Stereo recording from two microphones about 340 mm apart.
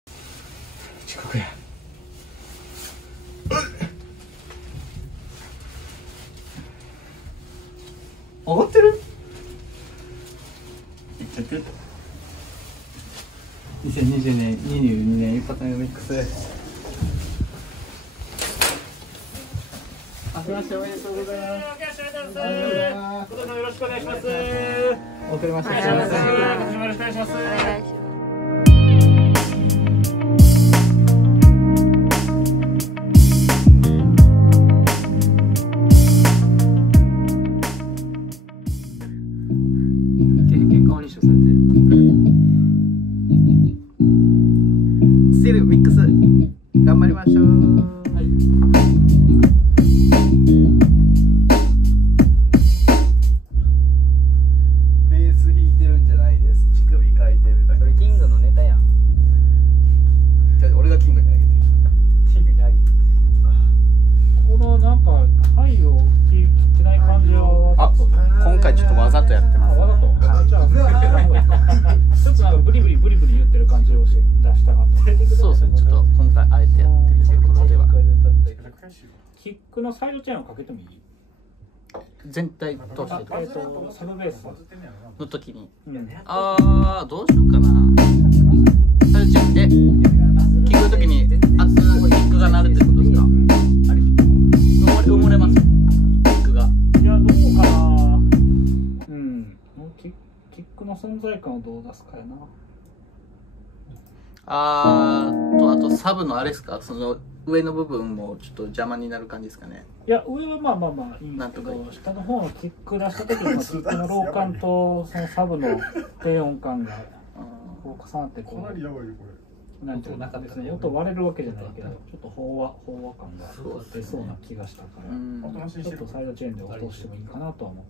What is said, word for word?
近くや。上がってる？いっちゃってる。にせんにじゅうねん、にじゅうにねん一発目のミックス。あけましておめでとうございます。あけましておめでとうございます。今年もよろしくお願いします。遅れました。今年もよろしくお願いします。ステルミックス頑張りましょう。はい、ベース弾いてるんじゃないです。乳首かいてるだけ。それキングのネタやん。じゃあ俺がキングにあげて ティーブイ にあげてこのなんかハイを切ってない感じはあ今回ちょっとわざとやってます。わざと、はい、じゃあちょっとなんかブリブリブリブリ言ってる感じを出したかった。そうですね、ちょっと今回あえてやってるところではキックのサイドチェーンをかけてもいい？全体通してと、えー、とサブベースの時に、うん、ああどうしようかな。サイドチェーンでキックの時に熱いキックが鳴るってことですか？うん、埋もれますキックが。いやどうかな。うんキックキックの存在感をどう出すかやな。あーとあとサブのあれですか、その上の部分もちょっと邪魔になる感じですかね。いや上はまあまあまあいいんですけど、下の方のキック出した時のキックのロー感とそのサブの低音感がこう重なってこうかなりやばいよこれ。なんていうかなかですね、音割れるわけじゃないけどちょっと飽和飽和感が出そうな気がしたから、ちょっとサイドチェーンで落としてもいいかなとは思って。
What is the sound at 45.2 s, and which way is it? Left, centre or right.
Music, centre.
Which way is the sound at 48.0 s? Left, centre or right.
Left.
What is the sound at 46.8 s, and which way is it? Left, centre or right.
Speech, centre.